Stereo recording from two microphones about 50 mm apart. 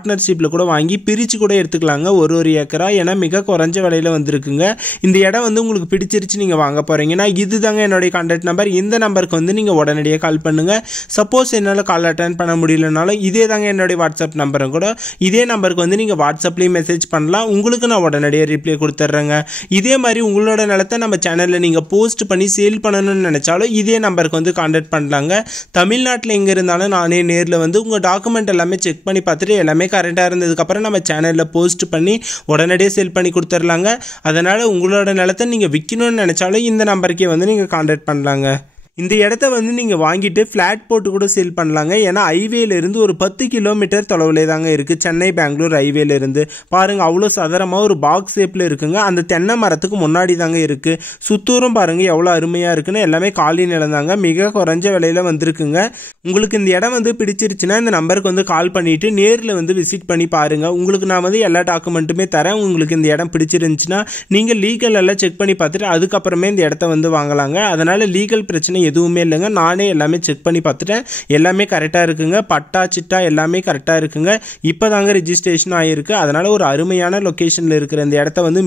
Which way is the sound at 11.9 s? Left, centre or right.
Left.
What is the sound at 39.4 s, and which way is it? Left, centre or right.
A man's voice, left.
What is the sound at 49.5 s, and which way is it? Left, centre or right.
A man's voice, left.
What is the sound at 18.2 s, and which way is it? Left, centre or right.
Speech, left.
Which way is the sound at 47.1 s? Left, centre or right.
Left.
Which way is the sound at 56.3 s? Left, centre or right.
Left.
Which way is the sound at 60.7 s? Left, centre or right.
Left.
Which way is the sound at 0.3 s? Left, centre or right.
Left.